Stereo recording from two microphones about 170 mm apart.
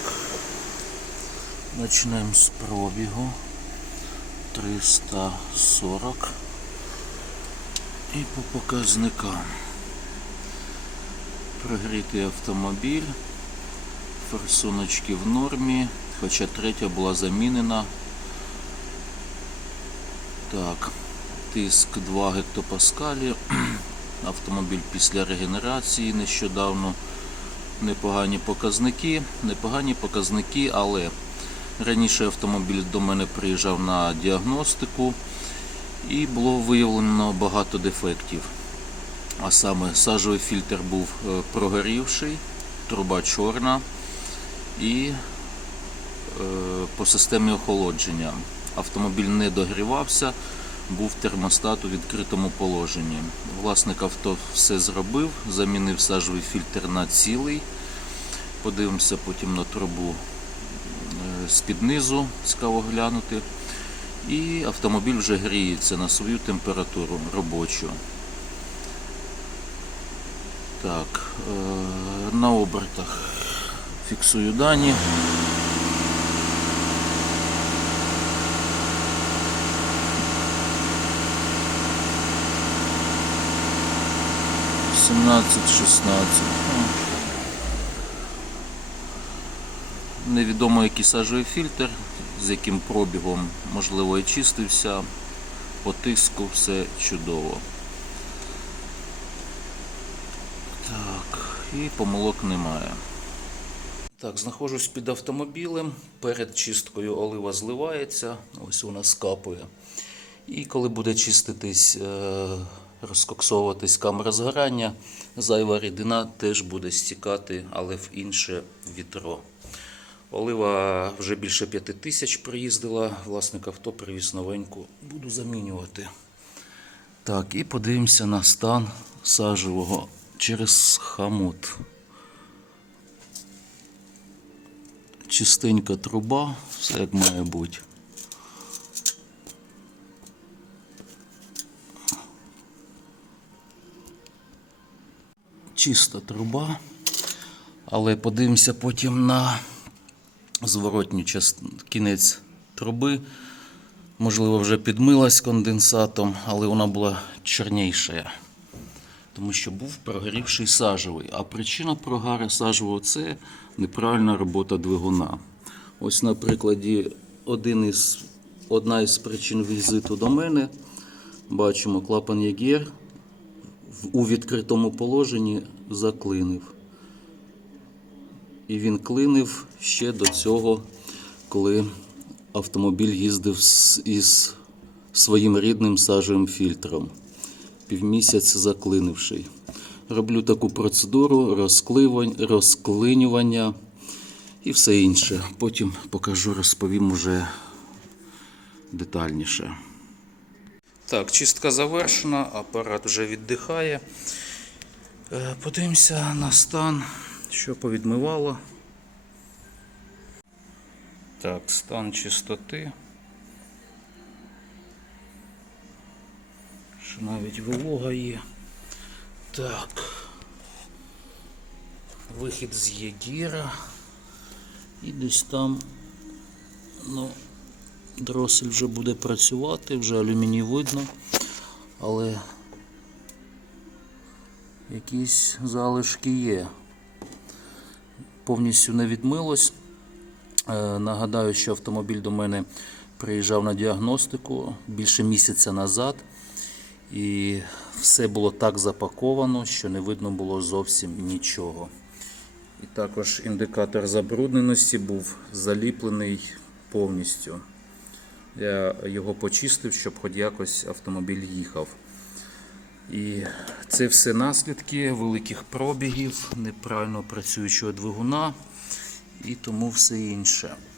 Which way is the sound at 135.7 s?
Centre (ahead or behind).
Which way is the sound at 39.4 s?
5° right (ahead or behind).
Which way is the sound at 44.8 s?
5° right (ahead or behind).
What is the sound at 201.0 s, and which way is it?
Speech, centre (ahead or behind).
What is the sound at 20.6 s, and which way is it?
Speech, centre (ahead or behind).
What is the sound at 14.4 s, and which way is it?
Speech, centre (ahead or behind).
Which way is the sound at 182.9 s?
10° right (ahead or behind).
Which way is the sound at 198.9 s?
5° left (ahead or behind).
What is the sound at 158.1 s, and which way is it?
A man's voice, 5° right (ahead or behind).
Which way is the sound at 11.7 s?
Centre (ahead or behind).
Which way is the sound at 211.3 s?
10° right (ahead or behind).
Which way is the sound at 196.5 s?
5° right (ahead or behind).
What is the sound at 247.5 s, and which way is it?
Speech, 15° right (ahead or behind).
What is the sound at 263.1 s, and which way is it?
Speech, 20° right (ahead or behind).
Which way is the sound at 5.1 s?
10° right (ahead or behind).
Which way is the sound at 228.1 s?
35° right (ahead or behind).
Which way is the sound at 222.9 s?
10° right (ahead or behind).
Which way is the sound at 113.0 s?
5° right (ahead or behind).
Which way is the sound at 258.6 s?
20° right (ahead or behind).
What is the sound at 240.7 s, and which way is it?
Speech, 10° right (ahead or behind).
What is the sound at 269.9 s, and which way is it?
Speech, 20° right (ahead or behind).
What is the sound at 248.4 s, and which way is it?
Speech, 20° right (ahead or behind).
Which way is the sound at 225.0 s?
25° right (ahead or behind).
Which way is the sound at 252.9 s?
20° right (ahead or behind).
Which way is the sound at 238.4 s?
10° right (ahead or behind).